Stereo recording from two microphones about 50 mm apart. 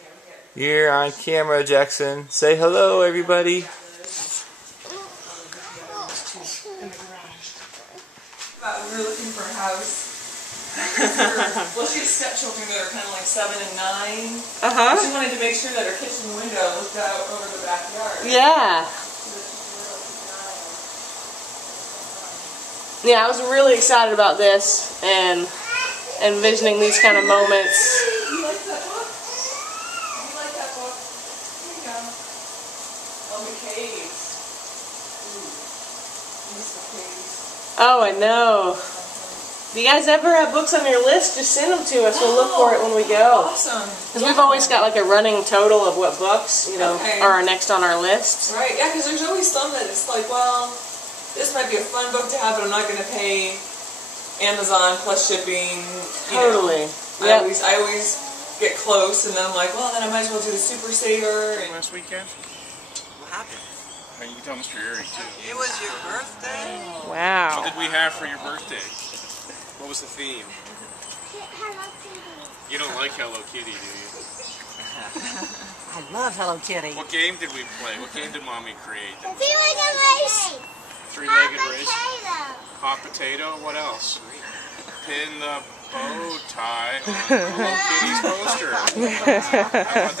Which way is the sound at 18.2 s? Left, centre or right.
Centre.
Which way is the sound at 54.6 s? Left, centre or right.
Centre.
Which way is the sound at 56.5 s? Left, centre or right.
Centre.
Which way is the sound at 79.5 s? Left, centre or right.
Left.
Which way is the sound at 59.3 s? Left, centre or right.
Left.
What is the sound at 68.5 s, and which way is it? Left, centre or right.
A child's voice, centre.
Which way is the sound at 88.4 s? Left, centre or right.
Right.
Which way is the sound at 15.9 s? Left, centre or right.
Centre.